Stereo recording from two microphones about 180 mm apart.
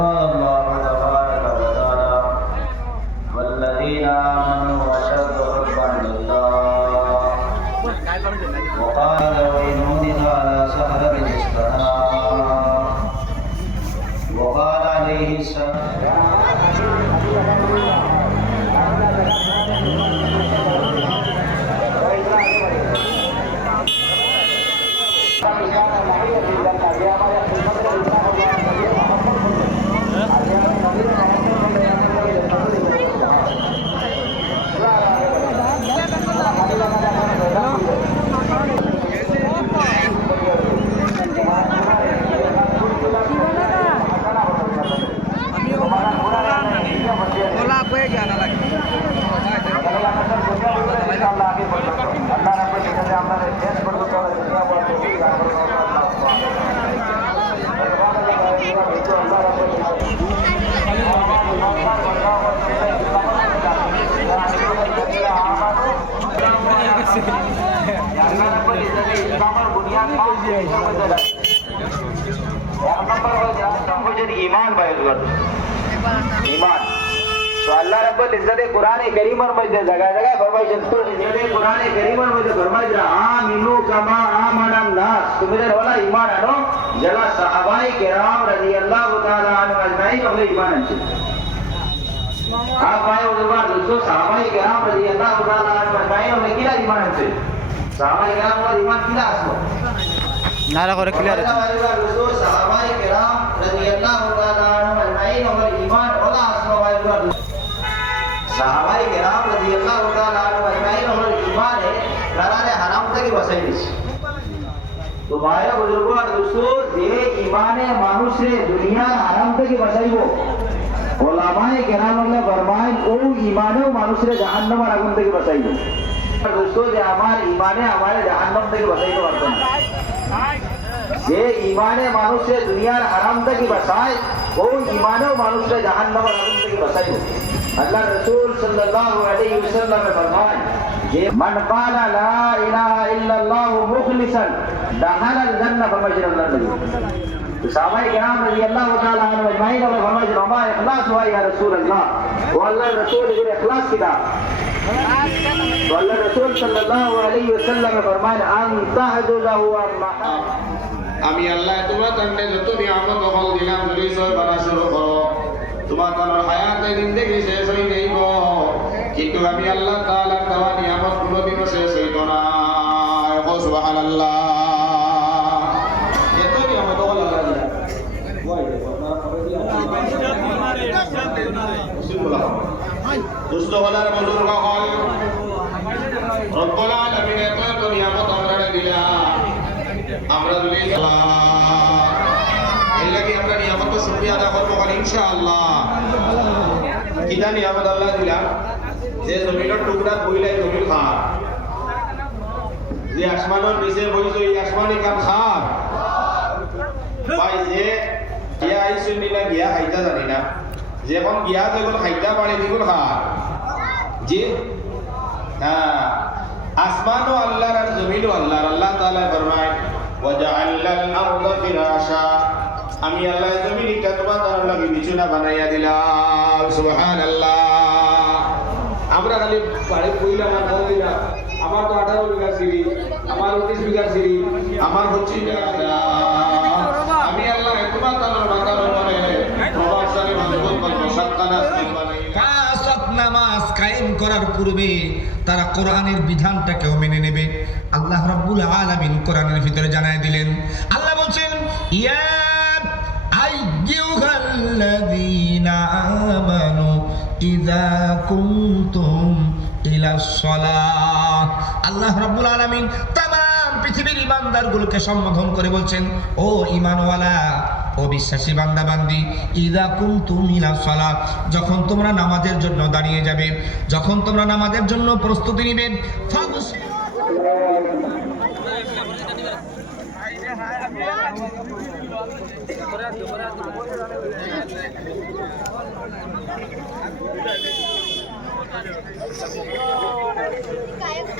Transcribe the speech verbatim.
الله تبارك وتعالى والذين آمنوا أشد حبا لله وقال وإنونها على سهر الاستنار وقال عليه السلام ईमान पाहिजे ईमान तो अल्लाह रब्बुल इज्जत कुरान करीम मध्ये जगा जगा फरमाइश तो ने कुरान करीम मध्ये फरमाइश आमिनु कमा आमनन नास तुम्ही जर वाला ईमान आणो ज्याला सहाबाई किराम रदियल्लाहु ताला अन्हु अजमाइन आपले ईमान आणते आप पाय उदवा जो सहाबाई किराम रदियल्लाहु ताला अन्हु अजमाइन आपले किला ईमान आणते सहाबाई किराम वर ईमान किला असतो नारा करे क्लियर है जो सहाबाई किराम रदियल्लाहु ताला अन्हु अजमाइन आपले ईमान ओला असतो वायवा सहाबाई किराम रदियल्लाहु ताला अन्हु अजमाइन आपले ईमान है कराने हराम तक वसाइलिस तो भाइयों बुजुर्गों और दोस्तों ये ईमान मानुष रे दुनिया हराम तक बचाइबो उलमाए किराम ने फरमाया ओ ईमान मानुष रे जहन्नम आगुन तक बचाइबो दोस्तों जे हमारे ईमान हमारे जहन्नम तक बचाइबो वर्तन ये ईमान मानुष रे दुनिया हराम तक बचाए ओ ईमान मानुष रे जहन्नम आगुन तक बचाइबो अल्लाह रसूल सल्लल्लाहु अलैहि वसल्लम ने फरमाया ये मन क़ाल ला इलाहा इल्लल्लाह मुखलिसन दखल अल जन्नह फरमाया अल्लाह नबी तो सहाबाए किराम रदियल्लाहु ताला अन्हु अजमाइन ने फरमाया रमा इखलास हुआ या रसूल अल्लाह वो अल्लाह रसूल ने इखलास किया तो अल्लाह रसूल सल्लल्लाहु अलैहि वसल्लम ने फरमाया अन तहजुलहु अम्मा আমি আল্লাহ তোমার তন্ডে যত নিয়ামত হল দিলাম যদি সয় বানা শুরু করো তোমার তার হায়াতে জিন্দেগি শেষ হই যাইব কিন্তু আমি আল্লাহ তাআলা দেওয়া নিয়ামত কোনোদিনও শেষ হইত না সুবহানাল্লাহ এত নিয়ামত হল আল্লাহ দিলা ওই আপনারা খবর দিয়া সুবহানাল্লাহ দোস্ত হলার বুজুর্গ হল রব্বুল আলামিন এত নিয়ামত আমরা দিলা আমরা যদি এই লাগি আমরা নিয়ামত শুকরিয়া আদা করব ইনশাআল্লাহ কিনা নিয়ামত আল্লাহ দিলা যে জমিনের টুকরা বইলাই জমির খা যে আসমানের নিচে বইছো এই আসমানি কাম খা ভাই যে গিয়া আইছুন না গিয়া খাইতা জানি না যে কোন গিয়া যখন খাইতা পারে দিগুল খা জি হ্যাঁ আসমানও আল্লাহর আর জমিনও আল্লাহর আল্লাহ তাআলা ফরমায় ওয়াজআলনাল আরদা ফিরাশা আমি আল্লাহ জমিনটা তোমাদের লাগি বিছানা বানাইয়া দিলাম সুবহানাল্লাহ আমরা খালি বাড়ি কইলা না দিলা আমার তো আঠারো বিঘা সিঁড়ি আমার উনত্রিশ বিঘা সিঁড়ি আমার হচ্ছে আমি আল্লাহ তোমাদের মাথার উপরে প্রভাবশালী মজবুত করব সত্তানা বানাইয়া ফাসাত নামাজ কায়েম করার পূর্বে তারা কোরআনের বিধানটাকেও মেনে নেবে আল্লাহ রাব্বুল আলামিন কোরআনের ভিতরে জানায় দিলেন আল্লাহ বলেন ইয়া আইয়ুহাল্লাযীনা আমানু ইযা কুনতুম ইলাস সালাহ আল্লাহ রাব্বুল আলামিন तमाम পৃথিবীর ঈমানদারগুলোকে সম্বোধন করে বলছেন ও ঈমানওয়ালা ও বিশ্বাসী বান্দা বান্দি ইযা কুনতুম ইলা সালাত যখন তোমরা নামাজের জন্য দাঁড়িয়ে যাবে যখন তোমরা নামাজের জন্য প্রস্তুতি নিবে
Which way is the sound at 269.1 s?
80° left.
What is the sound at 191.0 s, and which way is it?
Chant, 80° left.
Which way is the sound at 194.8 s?
90° left.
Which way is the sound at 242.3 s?
80° left.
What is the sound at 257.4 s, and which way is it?
A man's voice, 80° left.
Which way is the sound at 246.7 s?
75° left (ahead or behind).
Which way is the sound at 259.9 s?
80° left.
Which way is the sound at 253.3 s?
75° left (ahead or behind).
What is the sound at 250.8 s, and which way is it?
Music, 75° left (ahead or behind).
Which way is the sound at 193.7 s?
80° left.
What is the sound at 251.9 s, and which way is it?
Male singing, 80° left.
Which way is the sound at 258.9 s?
80° left.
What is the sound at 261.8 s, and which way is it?
A man's voice, 80° left.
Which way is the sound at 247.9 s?
75° left (ahead or behind).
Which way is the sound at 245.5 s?
75° left (ahead or behind).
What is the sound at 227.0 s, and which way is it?
Music, 90° left.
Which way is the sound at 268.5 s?
80° left.